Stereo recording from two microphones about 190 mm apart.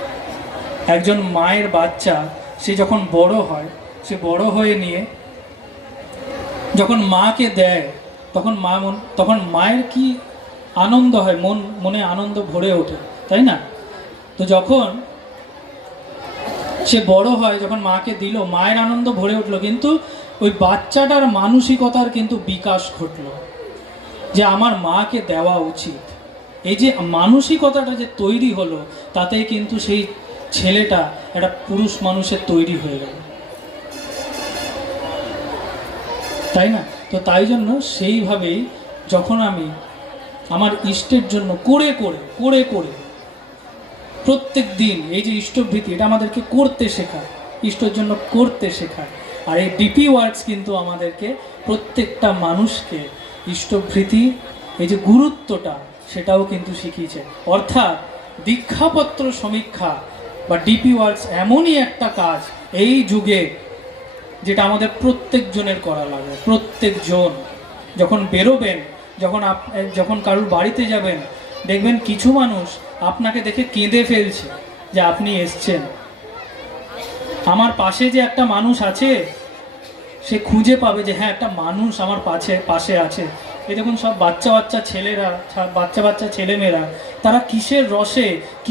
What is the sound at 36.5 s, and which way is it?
A man's voice, 30° right (ahead or behind).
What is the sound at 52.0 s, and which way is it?
Speech, 30° right (ahead or behind).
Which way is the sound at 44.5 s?
30° right (ahead or behind).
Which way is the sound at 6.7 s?
35° right (ahead or behind).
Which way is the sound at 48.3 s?
30° right (ahead or behind).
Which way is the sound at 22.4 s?
30° right (ahead or behind).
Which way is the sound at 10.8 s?
30° right (ahead or behind).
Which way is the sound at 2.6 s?
35° right (ahead or behind).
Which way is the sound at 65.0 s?
30° right (ahead or behind).